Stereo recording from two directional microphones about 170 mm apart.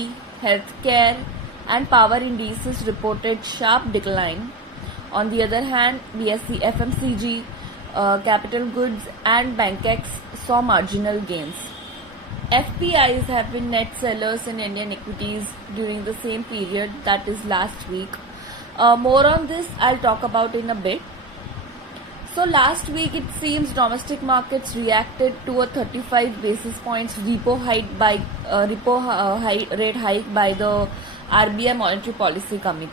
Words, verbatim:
healthcare, and power indices reported sharp decline. On the other hand, B S E F M C G, uh, capital goods and Bankex saw marginal gains. F P Is have been net sellers in Indian equities during the same period, that is last week. Uh, more on this I'll talk about in a bit. So last week it seems domestic markets reacted to a thirty-five basis points repo hike by uh, repo uh, high, rate hike by the R B I Monetary Policy Committee.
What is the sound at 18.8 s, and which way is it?
A woman's voice, 25° right (ahead or behind).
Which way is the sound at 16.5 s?
25° right (ahead or behind).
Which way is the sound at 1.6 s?
25° right (ahead or behind).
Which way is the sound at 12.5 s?
30° right (ahead or behind).